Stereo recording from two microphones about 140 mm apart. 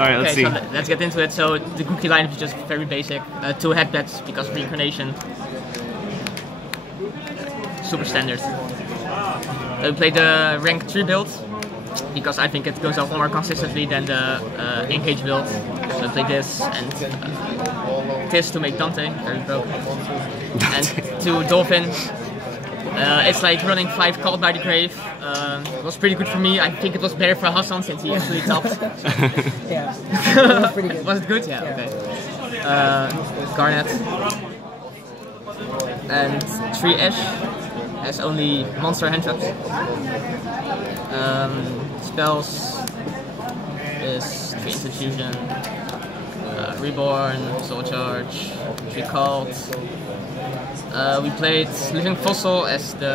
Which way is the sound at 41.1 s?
15° right (ahead or behind).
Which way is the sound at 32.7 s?
15° right (ahead or behind).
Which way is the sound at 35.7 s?
15° right (ahead or behind).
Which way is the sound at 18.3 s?
10° right (ahead or behind).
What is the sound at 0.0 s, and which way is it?
Speech, 10° right (ahead or behind).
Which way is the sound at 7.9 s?
10° right (ahead or behind).